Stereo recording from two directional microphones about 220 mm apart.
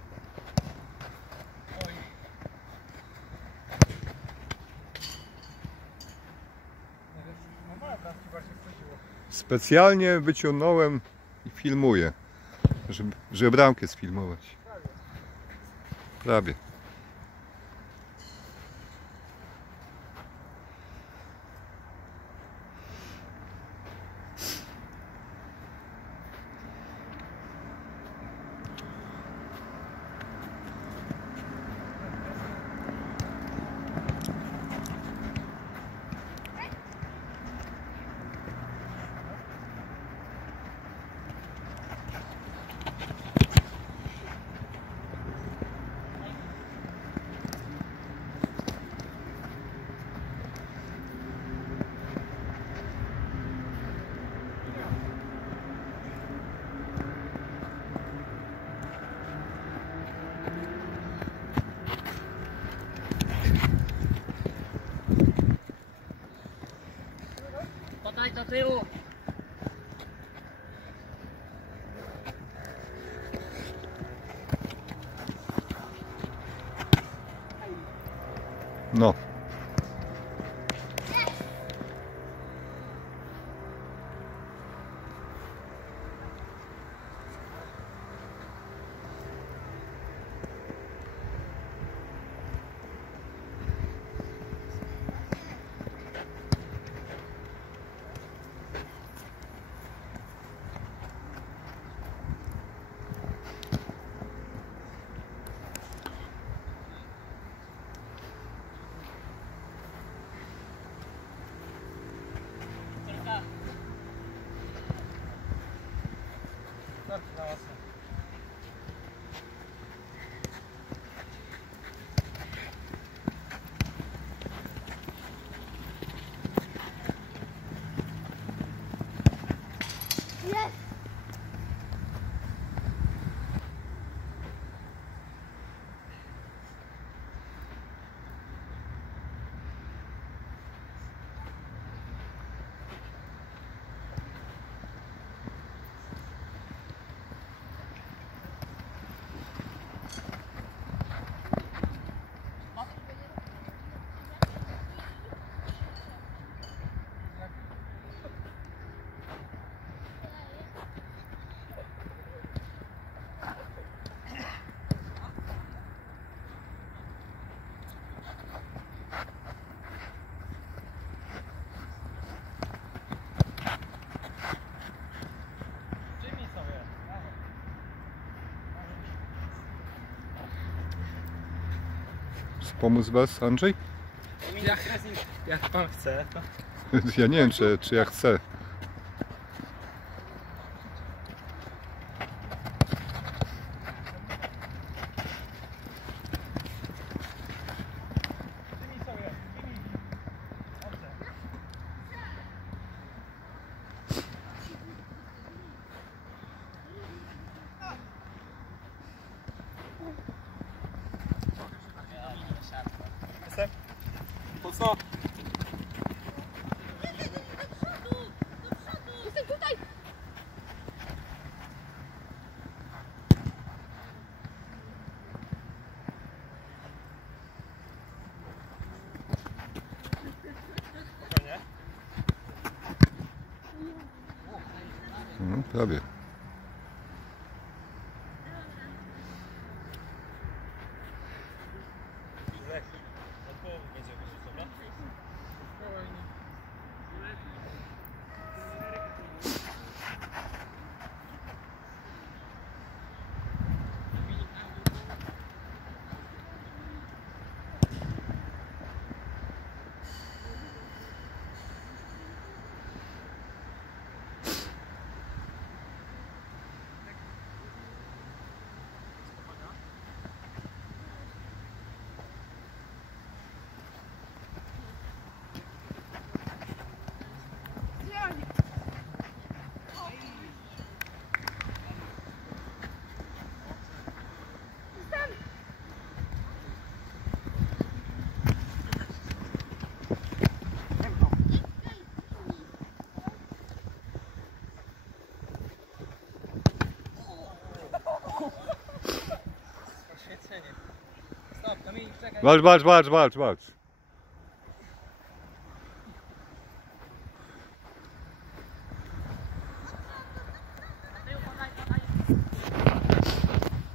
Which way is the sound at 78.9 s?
Centre (ahead or behind).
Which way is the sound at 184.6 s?
45° right (ahead or behind).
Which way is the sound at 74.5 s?
5° right (ahead or behind).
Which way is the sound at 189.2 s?
45° right (ahead or behind).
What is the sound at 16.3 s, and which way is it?
Speech, centre (ahead or behind).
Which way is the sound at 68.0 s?
50° right (ahead or behind).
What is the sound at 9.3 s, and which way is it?
Speech, 10° right (ahead or behind).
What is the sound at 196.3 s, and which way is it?
Clip-clop, 15° right (ahead or behind).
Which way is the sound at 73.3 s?
45° right (ahead or behind).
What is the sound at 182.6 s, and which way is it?
Speech, 5° right (ahead or behind).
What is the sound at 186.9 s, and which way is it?
Speech, centre (ahead or behind).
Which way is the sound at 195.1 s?
15° left (ahead or behind).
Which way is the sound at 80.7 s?
35° left (ahead or behind).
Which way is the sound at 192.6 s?
15° right (ahead or behind).